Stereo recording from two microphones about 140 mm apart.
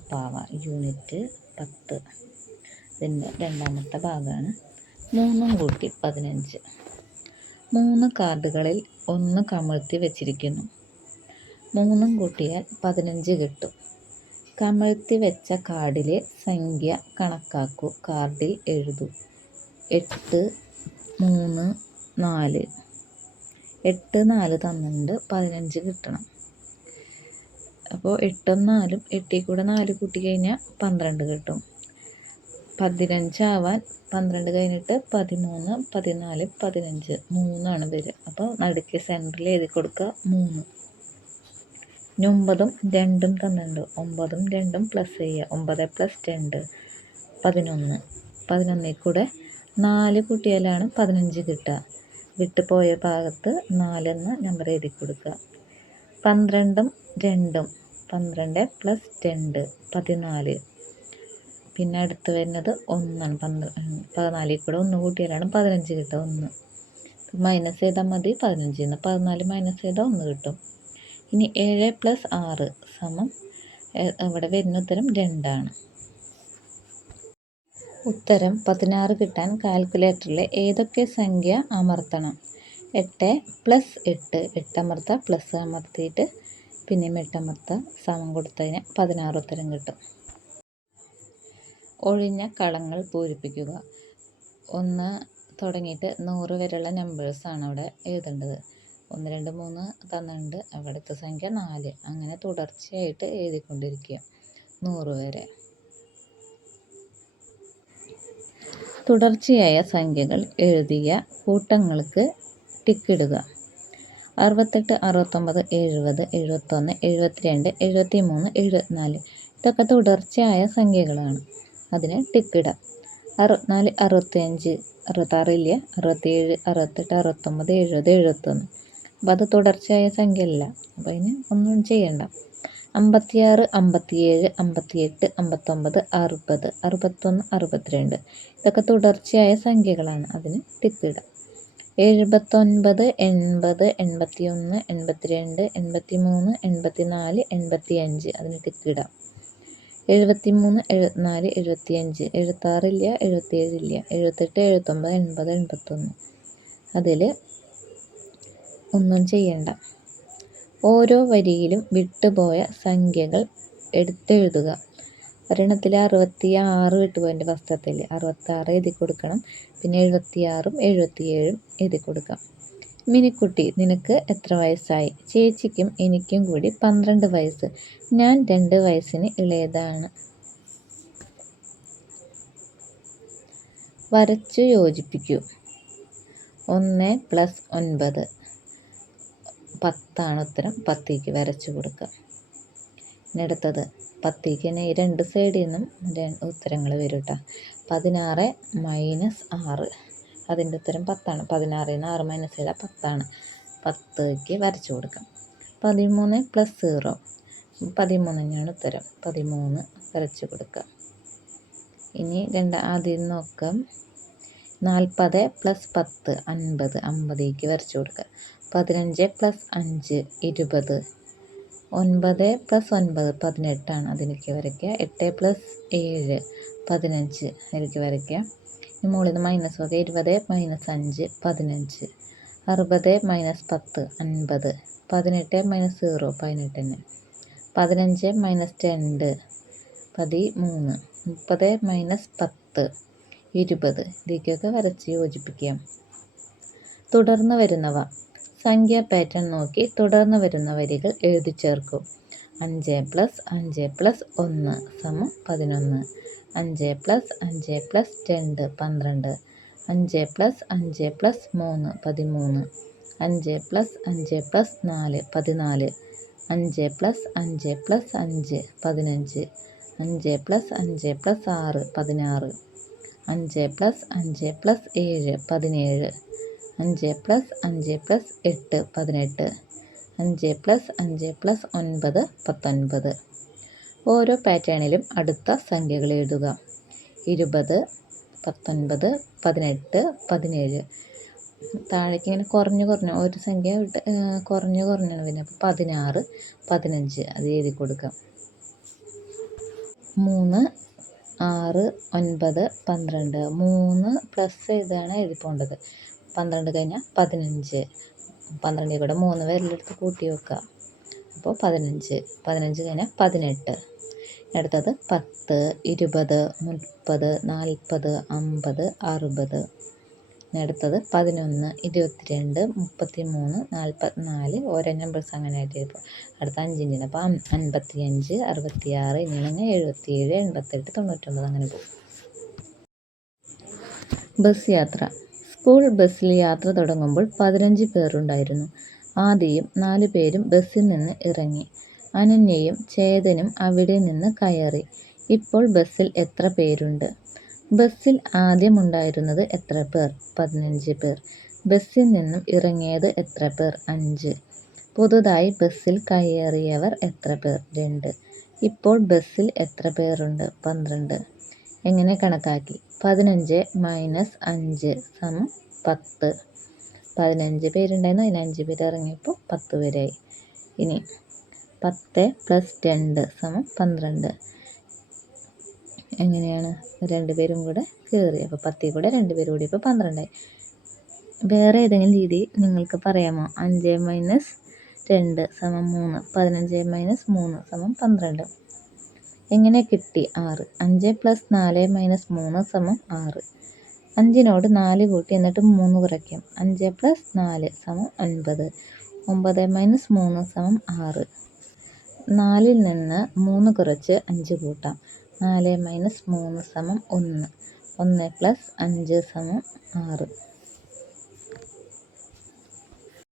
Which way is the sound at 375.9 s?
20° right (ahead or behind).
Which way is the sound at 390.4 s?
25° right (ahead or behind).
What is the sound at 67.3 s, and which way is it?
A woman's voice, 30° right (ahead or behind).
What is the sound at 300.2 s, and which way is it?
Speech, 25° right (ahead or behind).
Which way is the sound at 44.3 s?
50° right (ahead or behind).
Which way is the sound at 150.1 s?
40° right (ahead or behind).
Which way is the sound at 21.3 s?
25° right (ahead or behind).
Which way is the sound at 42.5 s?
50° right (ahead or behind).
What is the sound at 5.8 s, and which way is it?
Speech, 45° right (ahead or behind).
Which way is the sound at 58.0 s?
50° right (ahead or behind).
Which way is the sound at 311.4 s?
30° right (ahead or behind).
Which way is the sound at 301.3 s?
30° right (ahead or behind).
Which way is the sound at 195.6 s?
25° right (ahead or behind).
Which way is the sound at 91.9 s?
30° right (ahead or behind).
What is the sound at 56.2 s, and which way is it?
A woman's voice, 30° right (ahead or behind).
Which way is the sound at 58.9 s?
60° right (ahead or behind).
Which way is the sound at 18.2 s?
30° left (ahead or behind).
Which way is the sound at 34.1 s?
30° right (ahead or behind).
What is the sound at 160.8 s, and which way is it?
Speech, 45° right (ahead or behind).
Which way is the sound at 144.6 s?
35° right (ahead or behind).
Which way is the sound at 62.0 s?
40° right (ahead or behind).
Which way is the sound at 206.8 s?
35° right (ahead or behind).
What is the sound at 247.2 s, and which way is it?
A woman's voice, 30° right (ahead or behind).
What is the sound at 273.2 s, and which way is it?
A woman's voice, 30° right (ahead or behind).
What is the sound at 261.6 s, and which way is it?
A woman's voice, 40° right (ahead or behind).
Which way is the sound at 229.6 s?
35° right (ahead or behind).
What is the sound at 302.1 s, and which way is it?
Speech, 25° right (ahead or behind).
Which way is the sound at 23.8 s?
25° right (ahead or behind).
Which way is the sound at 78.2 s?
35° right (ahead or behind).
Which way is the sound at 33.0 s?
35° left (ahead or behind).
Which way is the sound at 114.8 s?
30° right (ahead or behind).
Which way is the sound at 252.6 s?
30° right (ahead or behind).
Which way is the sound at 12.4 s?
40° right (ahead or behind).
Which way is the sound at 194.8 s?
25° left (ahead or behind).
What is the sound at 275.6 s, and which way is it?
Speech, 35° right (ahead or behind).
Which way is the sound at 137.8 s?
40° right (ahead or behind).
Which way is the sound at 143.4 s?
45° right (ahead or behind).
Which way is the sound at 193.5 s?
30° right (ahead or behind).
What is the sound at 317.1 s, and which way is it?
Speech, 35° right (ahead or behind).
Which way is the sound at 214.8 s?
30° right (ahead or behind).